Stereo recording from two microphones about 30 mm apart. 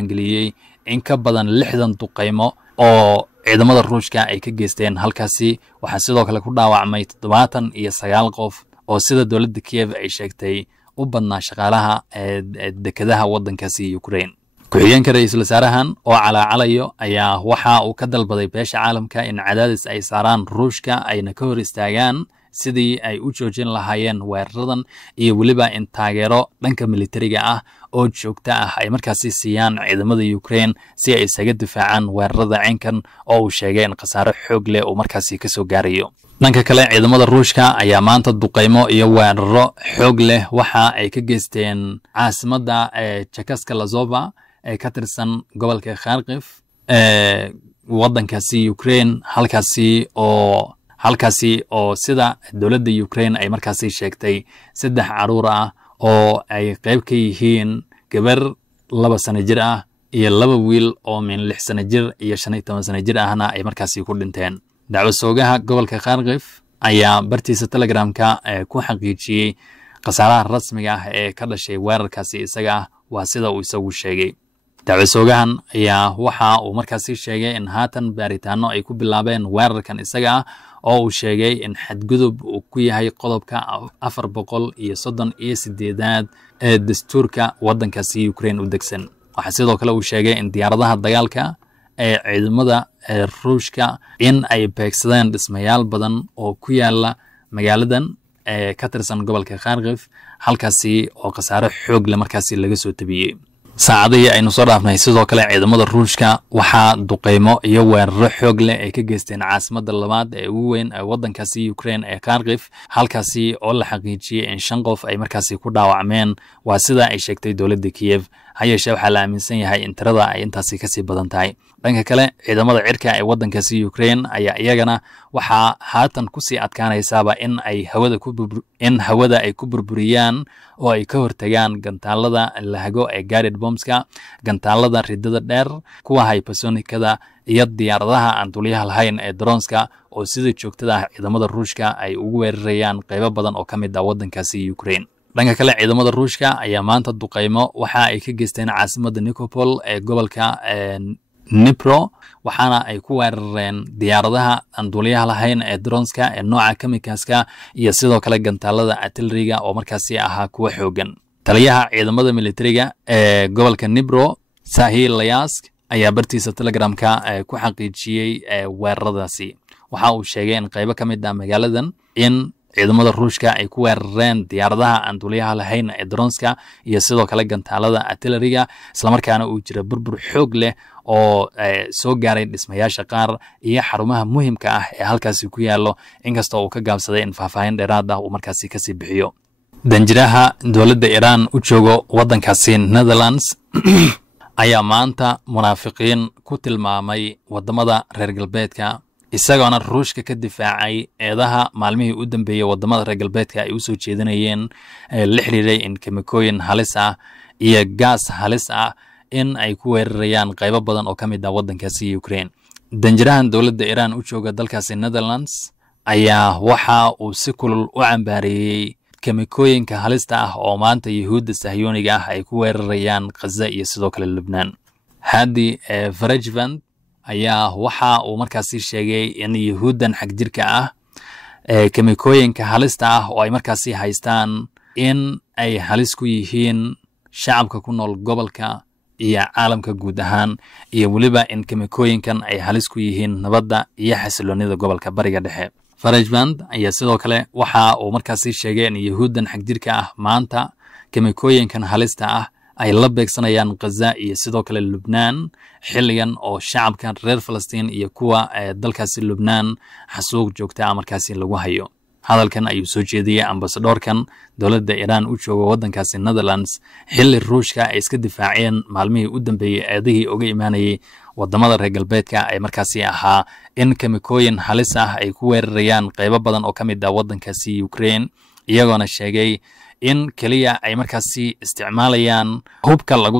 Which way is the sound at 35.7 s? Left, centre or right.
Centre.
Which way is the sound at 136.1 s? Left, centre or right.
Right.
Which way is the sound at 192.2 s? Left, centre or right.
Centre.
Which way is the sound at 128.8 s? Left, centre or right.
Centre.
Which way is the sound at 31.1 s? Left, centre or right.
Right.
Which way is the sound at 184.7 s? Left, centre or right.
Centre.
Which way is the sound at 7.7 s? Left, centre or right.
Right.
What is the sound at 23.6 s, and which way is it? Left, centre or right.
Speech, right.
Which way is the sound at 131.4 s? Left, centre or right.
Centre.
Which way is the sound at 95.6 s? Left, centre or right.
Centre.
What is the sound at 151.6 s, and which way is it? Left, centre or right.
Speech, centre.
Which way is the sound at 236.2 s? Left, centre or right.
Centre.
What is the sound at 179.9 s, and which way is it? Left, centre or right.
Speech, right.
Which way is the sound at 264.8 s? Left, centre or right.
Right.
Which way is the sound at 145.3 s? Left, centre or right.
Centre.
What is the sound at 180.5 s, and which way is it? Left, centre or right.
Speech, centre.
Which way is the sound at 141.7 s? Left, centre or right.
Centre.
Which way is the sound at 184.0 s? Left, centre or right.
Right.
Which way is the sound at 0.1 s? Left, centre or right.
Right.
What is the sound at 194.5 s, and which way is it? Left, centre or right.
Speech, centre.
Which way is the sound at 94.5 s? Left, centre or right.
Centre.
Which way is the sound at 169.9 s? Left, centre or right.
Centre.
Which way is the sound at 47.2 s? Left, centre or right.
Centre.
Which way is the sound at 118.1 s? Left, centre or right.
Centre.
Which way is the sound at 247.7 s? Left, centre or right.
Centre.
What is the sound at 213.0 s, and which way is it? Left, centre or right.
Speech, centre.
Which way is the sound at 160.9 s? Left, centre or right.
Centre.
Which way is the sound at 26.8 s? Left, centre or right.
Centre.